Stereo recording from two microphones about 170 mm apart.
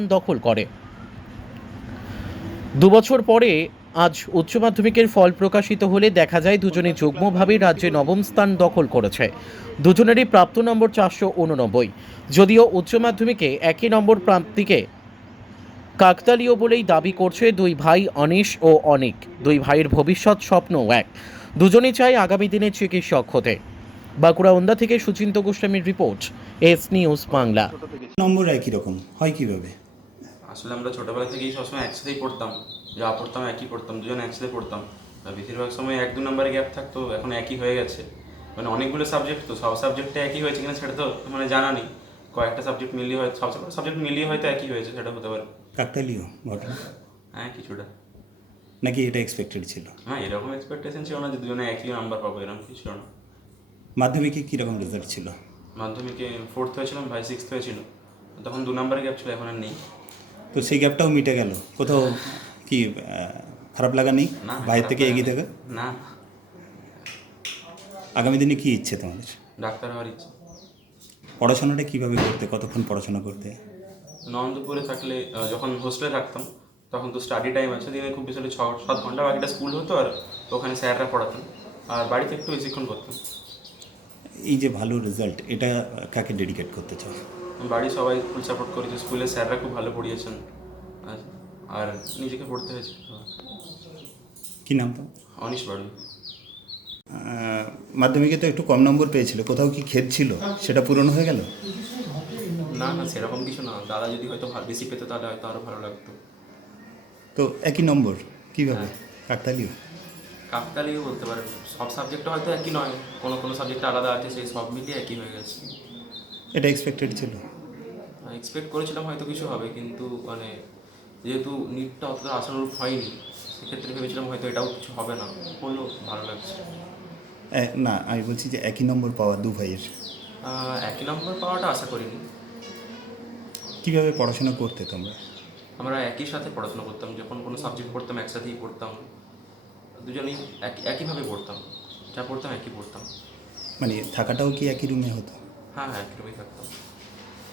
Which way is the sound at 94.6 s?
55° right (ahead or behind).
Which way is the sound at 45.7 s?
55° right (ahead or behind).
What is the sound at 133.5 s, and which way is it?
Speech, 55° right (ahead or behind).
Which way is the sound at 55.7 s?
5° right (ahead or behind).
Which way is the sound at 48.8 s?
55° right (ahead or behind).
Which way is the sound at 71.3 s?
55° right (ahead or behind).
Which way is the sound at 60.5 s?
50° right (ahead or behind).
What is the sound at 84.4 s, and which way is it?
Speech, 55° right (ahead or behind).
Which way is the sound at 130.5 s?
5° right (ahead or behind).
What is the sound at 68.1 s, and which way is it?
Speech, 50° right (ahead or behind).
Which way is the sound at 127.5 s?
55° right (ahead or behind).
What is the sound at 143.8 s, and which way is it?
A man's voice, 60° right (ahead or behind).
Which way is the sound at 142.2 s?
5° right (ahead or behind).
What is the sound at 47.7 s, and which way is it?
Speech, 10° right (ahead or behind).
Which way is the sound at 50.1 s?
5° right (ahead or behind).